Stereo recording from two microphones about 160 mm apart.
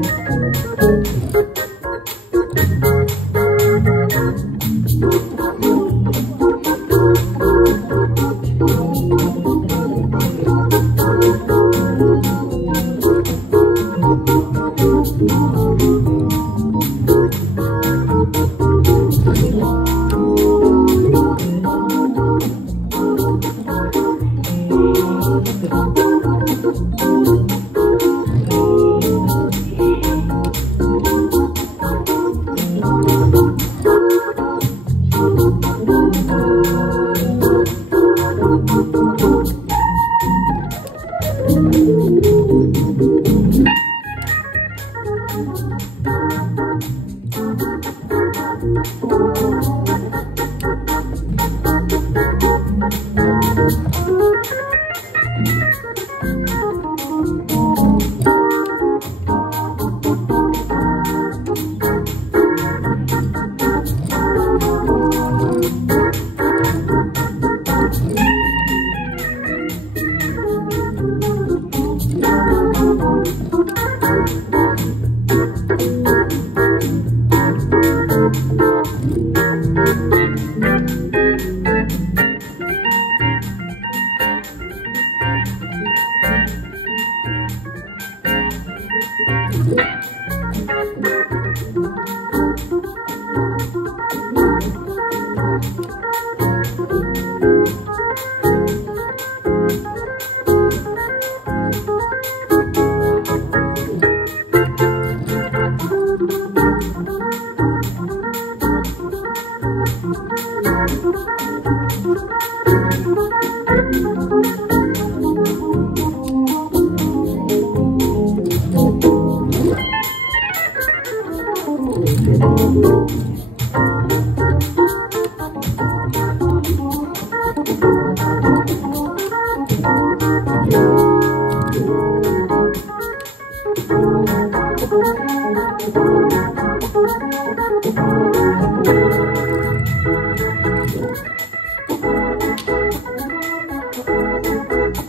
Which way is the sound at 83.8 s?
35° right (ahead or behind).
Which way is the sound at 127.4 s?
35° right (ahead or behind).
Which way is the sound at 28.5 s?
35° right (ahead or behind).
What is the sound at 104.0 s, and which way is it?
Organ, 35° right (ahead or behind).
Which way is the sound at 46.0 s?
35° right (ahead or behind).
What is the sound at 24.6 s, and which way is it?
Organ, 35° right (ahead or behind).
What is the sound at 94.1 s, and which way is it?
Organ, 35° right (ahead or behind).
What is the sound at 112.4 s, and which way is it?
Organ, 35° right (ahead or behind).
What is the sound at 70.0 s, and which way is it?
Organ, 35° right (ahead or behind).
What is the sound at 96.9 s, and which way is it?
Organ, 35° right (ahead or behind).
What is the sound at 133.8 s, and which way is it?
Organ, 35° right (ahead or behind).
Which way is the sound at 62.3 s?
35° right (ahead or behind).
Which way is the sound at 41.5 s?
35° right (ahead or behind).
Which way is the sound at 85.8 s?
35° right (ahead or behind).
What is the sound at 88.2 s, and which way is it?
Organ, 35° right (ahead or behind).